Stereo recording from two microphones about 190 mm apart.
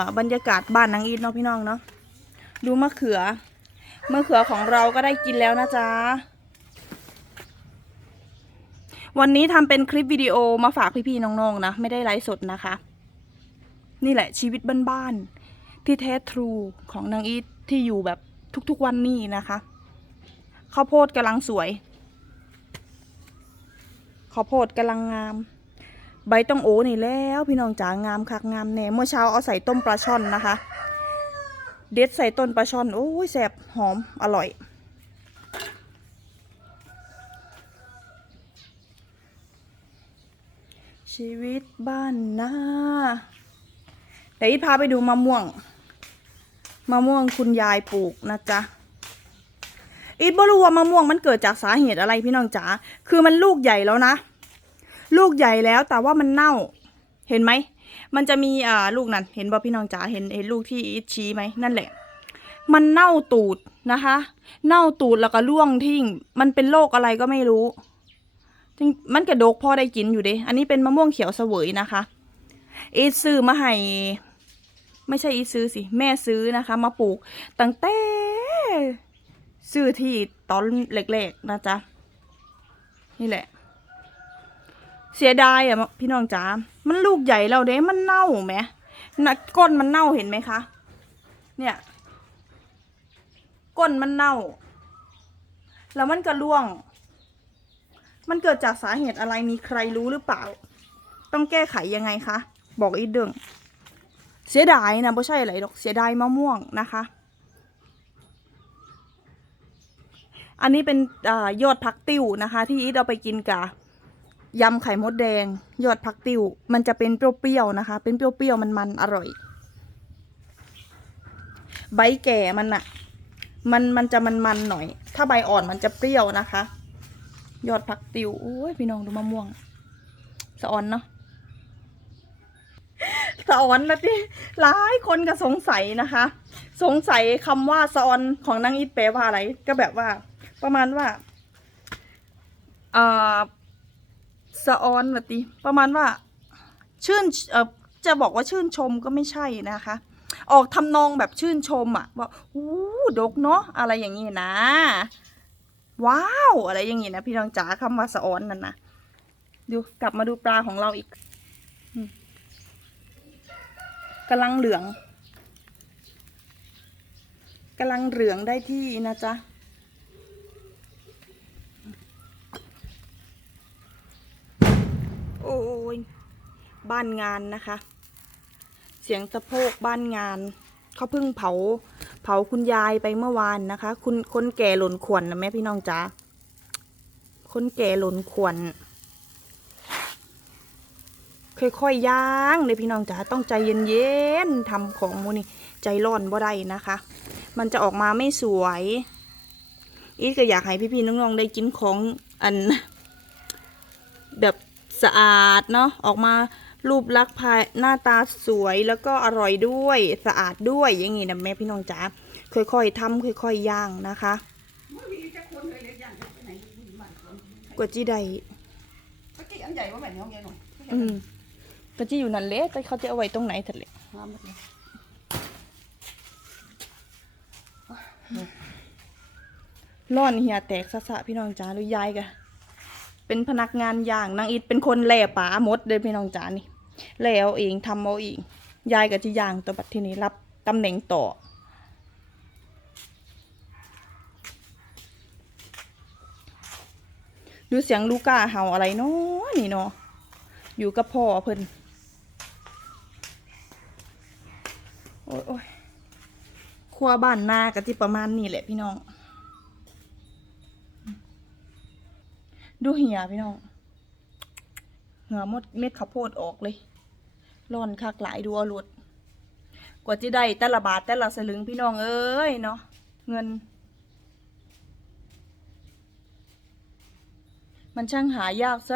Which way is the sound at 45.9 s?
15° left (ahead or behind).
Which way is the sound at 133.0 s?
10° left (ahead or behind).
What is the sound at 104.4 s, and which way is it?
Speech, 20° left (ahead or behind).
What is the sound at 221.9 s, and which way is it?
Speech, centre (ahead or behind).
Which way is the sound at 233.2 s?
5° left (ahead or behind).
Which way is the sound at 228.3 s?
20° left (ahead or behind).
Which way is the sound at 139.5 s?
10° left (ahead or behind).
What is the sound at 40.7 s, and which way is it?
A woman's voice, 10° left (ahead or behind).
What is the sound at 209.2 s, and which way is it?
Speech, 10° left (ahead or behind).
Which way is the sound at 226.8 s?
25° right (ahead or behind).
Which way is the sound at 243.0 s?
10° left (ahead or behind).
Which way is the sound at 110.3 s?
10° left (ahead or behind).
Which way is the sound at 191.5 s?
5° right (ahead or behind).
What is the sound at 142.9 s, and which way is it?
Speech, 10° left (ahead or behind).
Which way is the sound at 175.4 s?
15° left (ahead or behind).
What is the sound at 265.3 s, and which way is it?
A woman's voice, 10° left (ahead or behind).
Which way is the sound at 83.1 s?
5° left (ahead or behind).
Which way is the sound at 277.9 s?
5° left (ahead or behind).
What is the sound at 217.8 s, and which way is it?
Speech, 20° left (ahead or behind).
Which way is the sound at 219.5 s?
15° left (ahead or behind).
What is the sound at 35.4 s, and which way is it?
Cutlery, 25° left (ahead or behind).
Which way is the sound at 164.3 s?
10° left (ahead or behind).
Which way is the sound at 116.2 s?
15° left (ahead or behind).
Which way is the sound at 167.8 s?
10° left (ahead or behind).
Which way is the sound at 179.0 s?
5° left (ahead or behind).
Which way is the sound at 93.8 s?
5° left (ahead or behind).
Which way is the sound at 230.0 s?
10° left (ahead or behind).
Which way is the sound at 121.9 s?
20° left (ahead or behind).